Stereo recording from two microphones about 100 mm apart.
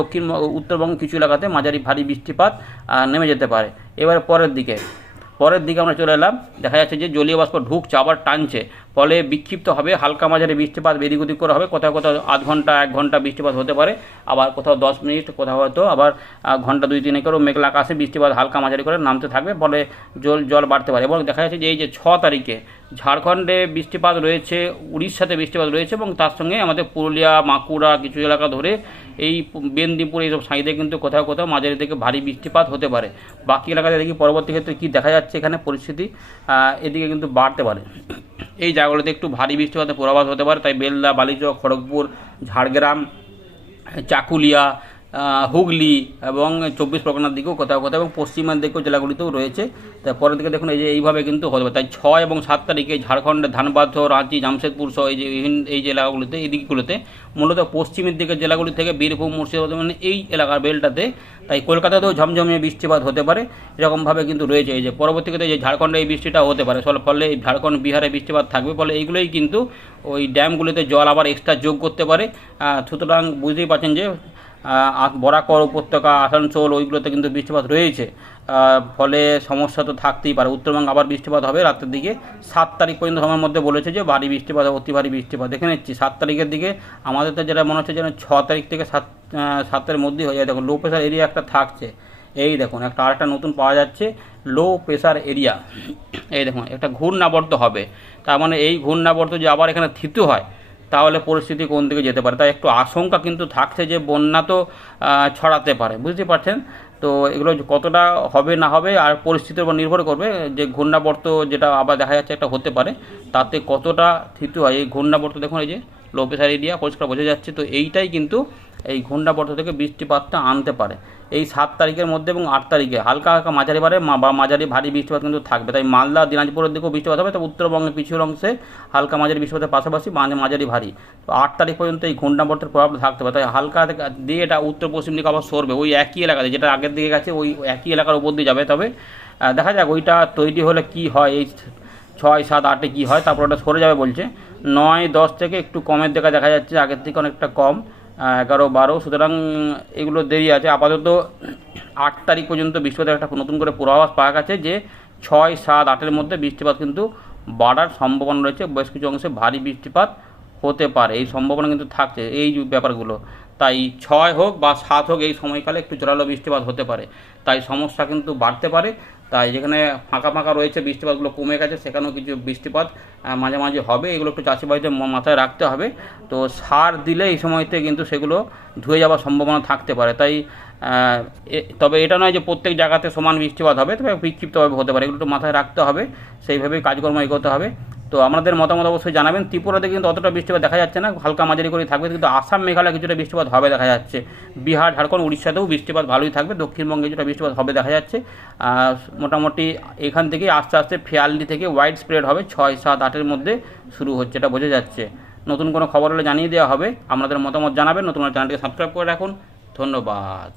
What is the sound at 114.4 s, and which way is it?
Speech, 20° left (ahead or behind).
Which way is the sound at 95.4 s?
15° left (ahead or behind).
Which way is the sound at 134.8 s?
Centre (ahead or behind).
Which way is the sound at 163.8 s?
Centre (ahead or behind).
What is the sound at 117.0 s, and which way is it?
Speech, 5° left (ahead or behind).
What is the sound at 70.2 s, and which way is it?
Speech, 15° left (ahead or behind).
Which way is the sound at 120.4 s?
25° left (ahead or behind).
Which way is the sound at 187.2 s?
20° left (ahead or behind).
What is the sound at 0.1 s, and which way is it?
Speech, 15° left (ahead or behind).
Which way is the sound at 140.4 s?
15° left (ahead or behind).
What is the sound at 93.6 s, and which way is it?
Speech, 25° left (ahead or behind).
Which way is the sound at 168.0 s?
30° left (ahead or behind).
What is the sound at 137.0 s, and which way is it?
Speech, 25° left (ahead or behind).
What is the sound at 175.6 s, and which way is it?
A man's voice, 15° left (ahead or behind).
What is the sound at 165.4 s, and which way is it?
A man's voice, 25° left (ahead or behind).